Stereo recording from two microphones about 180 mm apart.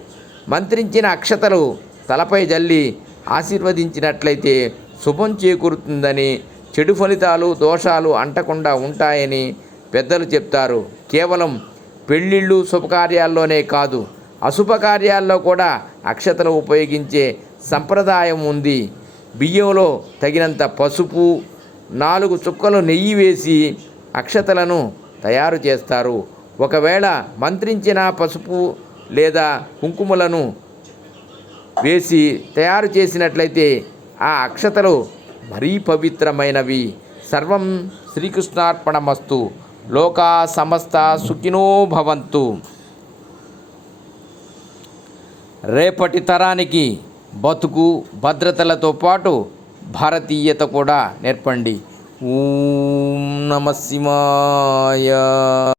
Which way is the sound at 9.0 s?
15° right (ahead or behind).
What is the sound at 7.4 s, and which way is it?
Speech, 5° left (ahead or behind).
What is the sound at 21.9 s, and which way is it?
A man's voice, 15° right (ahead or behind).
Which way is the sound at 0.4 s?
15° right (ahead or behind).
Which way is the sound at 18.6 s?
15° right (ahead or behind).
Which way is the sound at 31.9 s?
15° right (ahead or behind).